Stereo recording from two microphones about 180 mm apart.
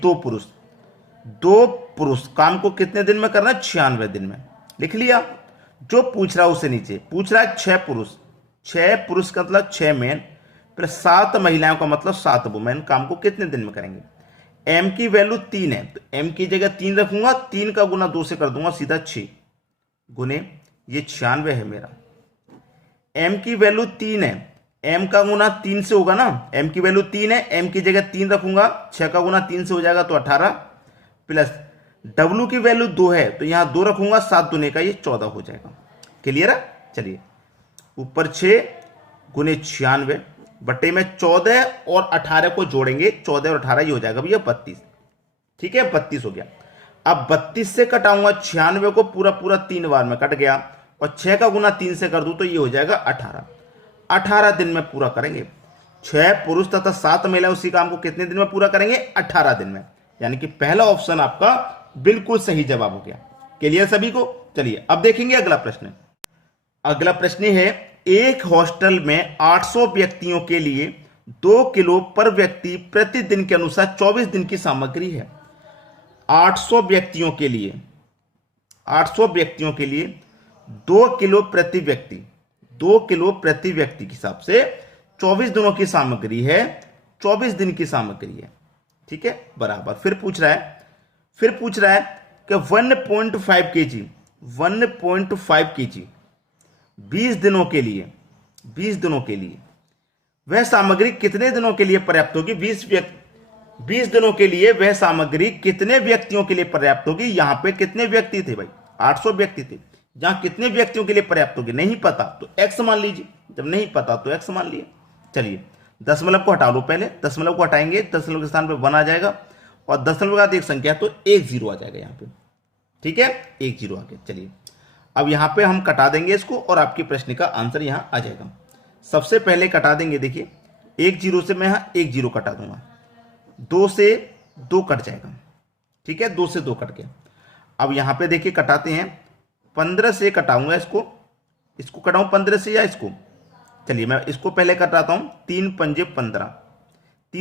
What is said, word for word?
दो पुरुष, दो पुरुष काम को कितने दिन में करना है? छियानवे दिन में। लिख लिया। जो पूछ रहा है उसे नीचे पूछ रहा है छह पुरुष, छह पुरुष का मतलब छह मेन प्लस सात महिलाओं का मतलब सात वुमेन काम को कितने दिन में करेंगे। एम की वैल्यू तीन है तो एम की जगह तीन रखूंगा, तीन का गुना दो से कर दूंगा सीधा छह गुने ये छियानवे है मेरा। एम की वैल्यू तीन है, एम का गुना तीन से होगा ना, एम की वैल्यू तीन है, एम की जगह तीन रखूंगा, छह का गुना तीन से हो जाएगा तो अठारह प्लस डब्ल्यू की वैल्यू दो है तो यहां दो रखूंगा, सात दुने का ये चौदह हो जाएगा। क्लियर है? चलिए ऊपर छह गुने छियानवे बट्टे में चौदह और अठारह को जोड़ेंगे, चौदह और अठारह ये हो जाएगा भैया बत्तीस। ठीक है, बत्तीस हो गया। अब बत्तीस से कटाऊंगा छियानवे को, पूरा पूरा तीन बार में कट गया और छह का गुना तीन से कर दूं तो ये हो जाएगा अठारह। अठारह दिन में पूरा करेंगे। छह पुरुष तथा सात महिलाएं उसी काम को कितने दिन में पूरा करेंगे? अठारह दिन में। यानी कि पहला ऑप्शन आपका बिल्कुल सही जवाब हो गया। क्लियर सभी को? चलिए अब देखेंगे अगला प्रश्न। अगला प्रश्न है, एक हॉस्टल में आठ सौ व्यक्तियों के लिए दो किलो पर व्यक्ति प्रतिदिन के अनुसार चौबीस दिन की सामग्री है। आठ सौ व्यक्तियों के लिए आठ सौ व्यक्तियों के लिए दो किलो प्रति व्यक्ति दो किलो प्रति व्यक्ति के हिसाब से चौबीस दिनों की सामग्री है, चौबीस दिन की सामग्री है। ठीक है, बराबर। फिर पूछ रहा है फिर पूछ रहा है कि one point five KG one point five KG बीस दिनों के लिए बीस दिनों के लिए वह सामग्री कितने दिनों के लिए पर्याप्त होगी? बीस व्यक्ति बीस दिनों के लिए वह सामग्री कितने व्यक्तियों के लिए पर्याप्त होगी? यहां पे कितने व्यक्ति थे भाई? आठ सौ व्यक्ति थे। जहां कितने व्यक्तियों के लिए पर्याप्त होगी नहीं पता तो एक्स मान लीजिए, जब नहीं पता तो एक्स मान लिया। चलिए दशमलव को हटा लो, पहले दशमलव को हटाएंगे, दशमलव के स्थान पे वन आ जाएगा और दशमलव के बाद एक संख्या तो एक जीरो आ जाएगा यहाँ पे। ठीक है, एक जीरो आ गया। चलिए अब यहां पे हम कटा देंगे इसको और आपके प्रश्न का आंसर यहां आ जाएगा। सबसे पहले कटा देंगे, देखिए एक जीरो से मैं यहां एक जीरो कटा दूंगा, दो से दो कट जाएगा। ठीक है, दो से दो कट गया। अब यहां पे देखिए कटाते हैं, पंद्रह से कटाऊंगा इसको, इसको कटाऊं पंद्रह से या इसको? चलिए मैं इसको पहले कटाता हूं, तीन पंजे पंद्रह,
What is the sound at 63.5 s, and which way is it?
A man's voice, 25° right (ahead or behind).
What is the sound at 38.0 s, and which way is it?
A man's voice, 15° right (ahead or behind).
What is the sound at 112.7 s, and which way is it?
A man's voice, 30° right (ahead or behind).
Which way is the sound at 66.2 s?
Centre (ahead or behind).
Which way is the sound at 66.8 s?
25° right (ahead or behind).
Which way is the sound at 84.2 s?
25° right (ahead or behind).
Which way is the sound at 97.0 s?
15° right (ahead or behind).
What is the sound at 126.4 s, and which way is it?
A man's voice, 20° right (ahead or behind).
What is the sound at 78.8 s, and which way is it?
A man's voice, 20° right (ahead or behind).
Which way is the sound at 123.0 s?
25° right (ahead or behind).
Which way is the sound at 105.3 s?
15° right (ahead or behind).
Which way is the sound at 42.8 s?
20° right (ahead or behind).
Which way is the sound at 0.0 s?
20° right (ahead or behind).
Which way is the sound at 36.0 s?
15° right (ahead or behind).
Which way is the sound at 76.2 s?
25° right (ahead or behind).